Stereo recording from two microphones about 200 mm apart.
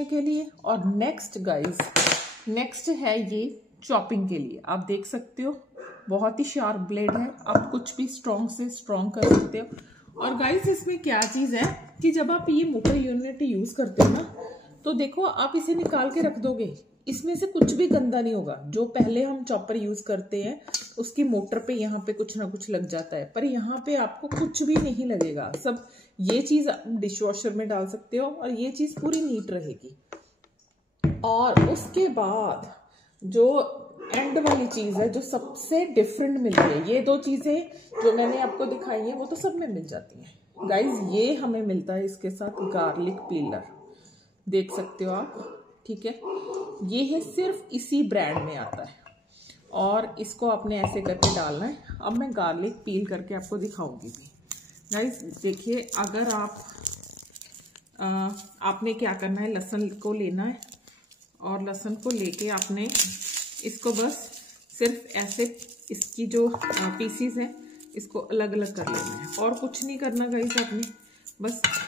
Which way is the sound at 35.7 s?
30° right (ahead or behind).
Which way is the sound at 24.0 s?
25° right (ahead or behind).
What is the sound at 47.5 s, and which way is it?
A woman's voice, 25° right (ahead or behind).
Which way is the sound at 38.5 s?
25° right (ahead or behind).